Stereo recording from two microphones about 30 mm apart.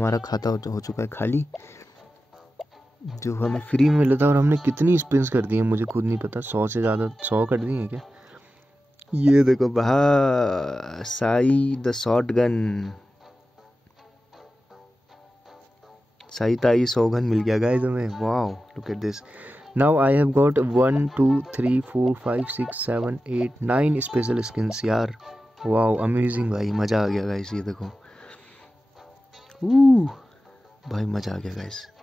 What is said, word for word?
हमारा खाता हो चुका है खाली, जो हमें फ्री में मिला था। और हमने कितनी स्पिन्स कर दी है मुझे खुद नहीं पता, सौ से ज़्यादा, सौ कर दी है क्या। ये देखो भाई, Sai the shot gun, Sai ताई सौगन मिल गया गाइस हमें। Wow look at this. Now I have got one two three four five six seven eight nine special skins यार। वाओ अमेजिंग भाई, मज़ा आ गया गाइस। ये देखो भाई, मज़ा आ गया गाइस।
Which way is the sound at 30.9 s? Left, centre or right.
Centre.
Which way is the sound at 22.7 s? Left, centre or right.
Right.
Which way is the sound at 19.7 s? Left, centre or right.
Right.